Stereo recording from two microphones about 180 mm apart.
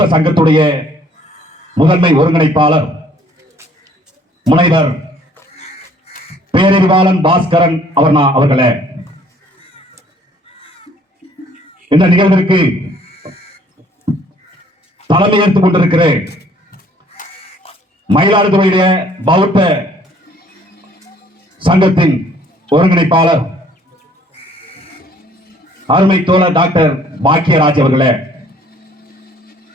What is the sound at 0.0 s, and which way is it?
A man's voice, 30° right (ahead or behind).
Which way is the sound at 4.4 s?
30° right (ahead or behind).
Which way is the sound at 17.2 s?
45° left (ahead or behind).